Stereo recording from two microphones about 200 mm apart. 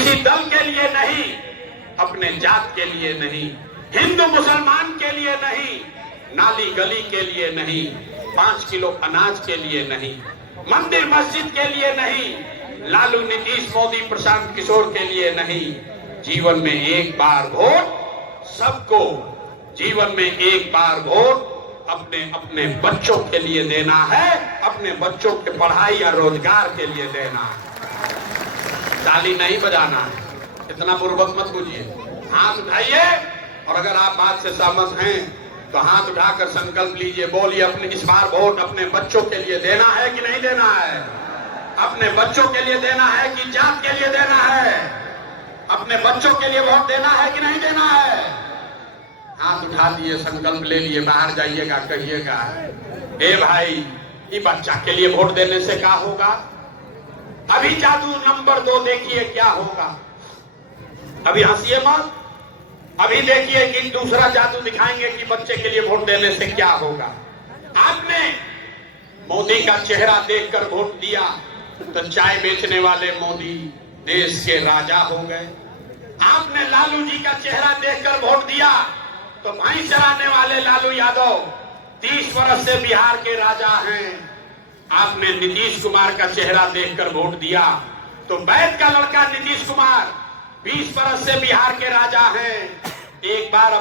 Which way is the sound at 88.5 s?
45° right (ahead or behind).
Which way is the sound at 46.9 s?
65° right (ahead or behind).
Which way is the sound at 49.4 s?
65° right (ahead or behind).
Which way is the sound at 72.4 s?
35° right (ahead or behind).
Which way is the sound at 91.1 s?
45° right (ahead or behind).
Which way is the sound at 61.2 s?
45° right (ahead or behind).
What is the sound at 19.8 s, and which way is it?
A man's voice, 50° right (ahead or behind).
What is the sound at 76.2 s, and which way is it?
A man's voice, 40° right (ahead or behind).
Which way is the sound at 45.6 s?
65° right (ahead or behind).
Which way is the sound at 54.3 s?
45° right (ahead or behind).